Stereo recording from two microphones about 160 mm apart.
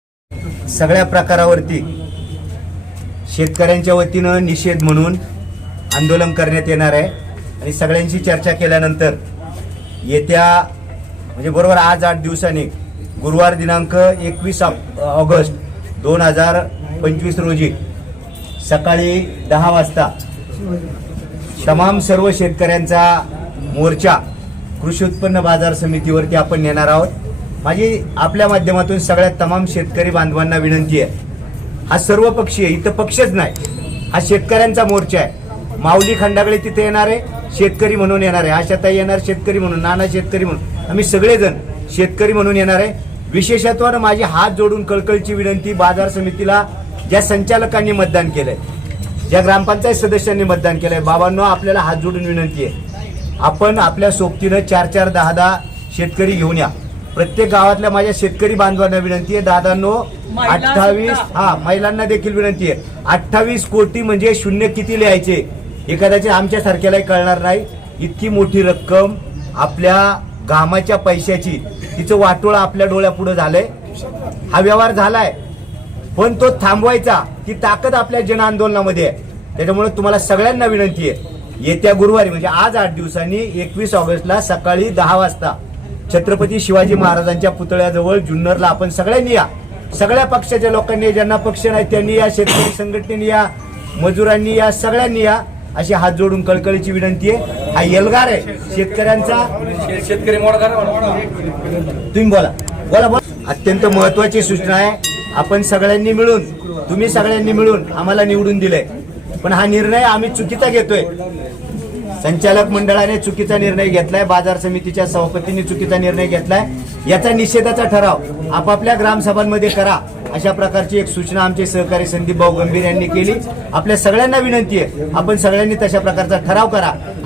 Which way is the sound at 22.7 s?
30° right (ahead or behind).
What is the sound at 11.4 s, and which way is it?
A man's voice, 10° right (ahead or behind).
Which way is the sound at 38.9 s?
30° right (ahead or behind).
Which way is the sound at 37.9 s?
10° right (ahead or behind).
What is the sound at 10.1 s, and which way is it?
A man's voice, 30° right (ahead or behind).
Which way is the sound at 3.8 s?
30° right (ahead or behind).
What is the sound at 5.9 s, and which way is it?
A man's voice, 5° right (ahead or behind).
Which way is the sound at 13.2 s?
10° right (ahead or behind).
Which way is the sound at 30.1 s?
35° right (ahead or behind).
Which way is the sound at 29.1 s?
15° right (ahead or behind).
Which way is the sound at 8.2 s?
30° right (ahead or behind).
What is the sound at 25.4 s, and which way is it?
A man's voice, 35° right (ahead or behind).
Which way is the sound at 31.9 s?
10° right (ahead or behind).